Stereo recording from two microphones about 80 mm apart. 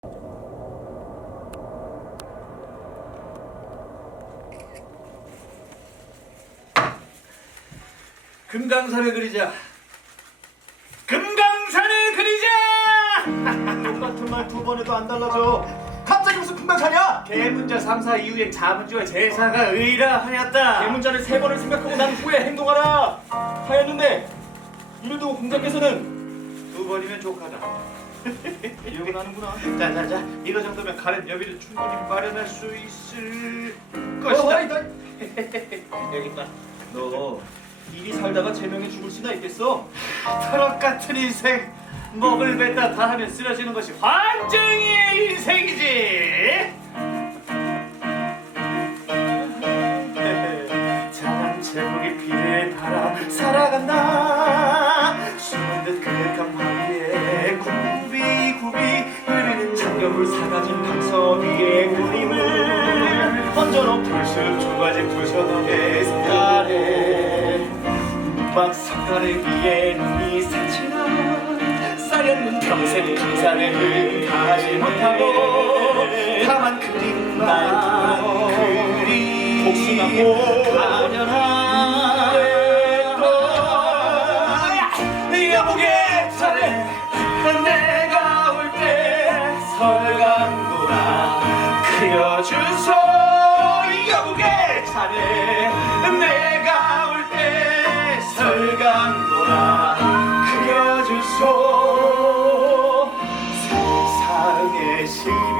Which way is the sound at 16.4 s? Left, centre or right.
Left.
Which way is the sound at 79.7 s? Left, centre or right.
Centre.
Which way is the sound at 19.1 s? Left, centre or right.
Left.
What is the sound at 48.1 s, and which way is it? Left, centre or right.
Music, centre.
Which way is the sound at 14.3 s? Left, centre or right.
Left.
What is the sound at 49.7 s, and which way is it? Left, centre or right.
Music, centre.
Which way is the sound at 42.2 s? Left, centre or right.
Centre.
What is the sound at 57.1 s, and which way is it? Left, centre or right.
Music, left.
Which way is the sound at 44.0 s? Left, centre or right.
Centre.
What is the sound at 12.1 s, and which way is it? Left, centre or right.
Music, left.